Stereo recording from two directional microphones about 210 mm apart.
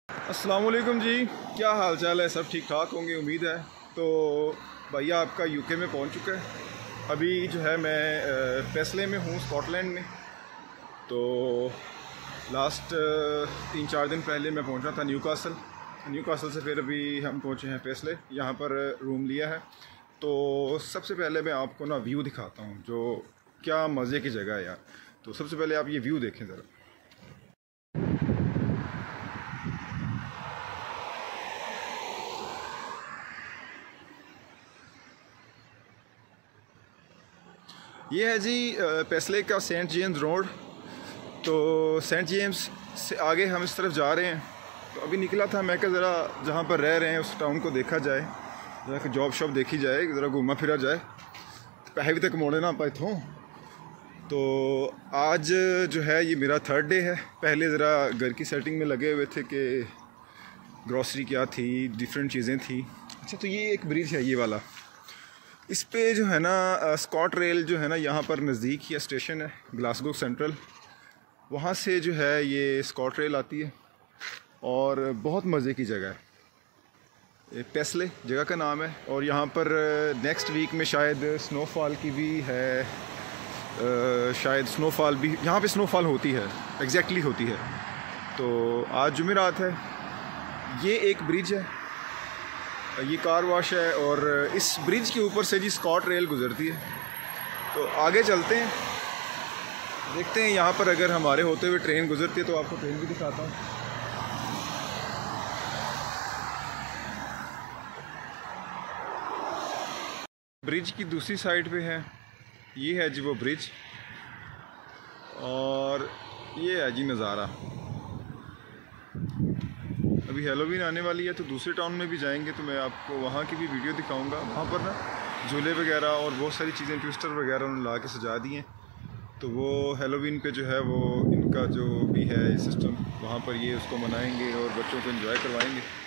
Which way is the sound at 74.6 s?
10° right (ahead or behind).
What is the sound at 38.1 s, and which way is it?
A man's voice, 5° left (ahead or behind).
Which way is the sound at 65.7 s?
10° left (ahead or behind).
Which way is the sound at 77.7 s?
5° left (ahead or behind).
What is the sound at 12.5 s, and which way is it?
Speech, centre (ahead or behind).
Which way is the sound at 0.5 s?
5° left (ahead or behind).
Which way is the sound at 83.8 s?
5° left (ahead or behind).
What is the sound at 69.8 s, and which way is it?
Speech, 5° left (ahead or behind).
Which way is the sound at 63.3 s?
30° left (ahead or behind).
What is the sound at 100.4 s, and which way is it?
Speech, 10° left (ahead or behind).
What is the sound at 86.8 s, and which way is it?
Speech, 10° left (ahead or behind).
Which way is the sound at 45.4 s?
Centre (ahead or behind).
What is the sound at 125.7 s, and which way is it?
Speech, 5° left (ahead or behind).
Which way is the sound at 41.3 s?
5° left (ahead or behind).